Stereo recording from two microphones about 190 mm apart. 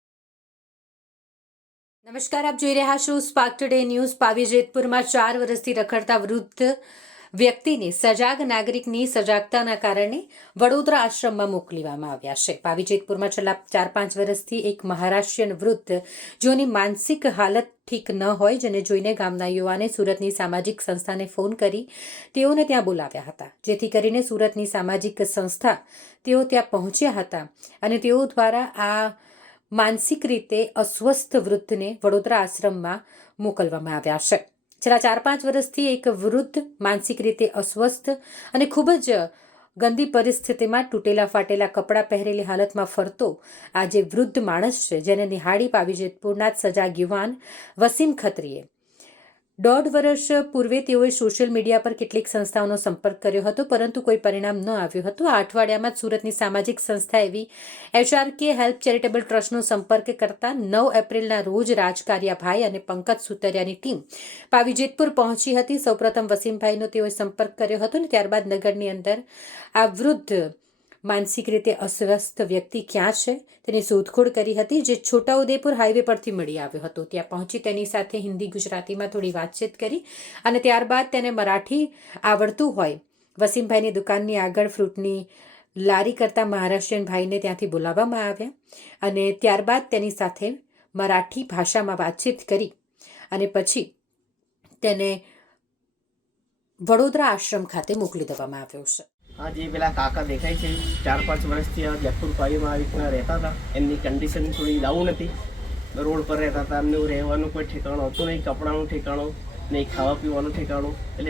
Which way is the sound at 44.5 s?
10° left (ahead or behind).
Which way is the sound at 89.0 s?
10° left (ahead or behind).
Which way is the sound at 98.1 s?
15° left (ahead or behind).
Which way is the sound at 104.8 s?
5° left (ahead or behind).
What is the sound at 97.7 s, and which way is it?
Speech, 40° left (ahead or behind).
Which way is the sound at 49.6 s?
10° left (ahead or behind).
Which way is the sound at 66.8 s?
10° left (ahead or behind).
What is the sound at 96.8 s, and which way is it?
Speech, 15° left (ahead or behind).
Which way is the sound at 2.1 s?
5° left (ahead or behind).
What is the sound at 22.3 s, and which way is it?
A woman's voice, 10° left (ahead or behind).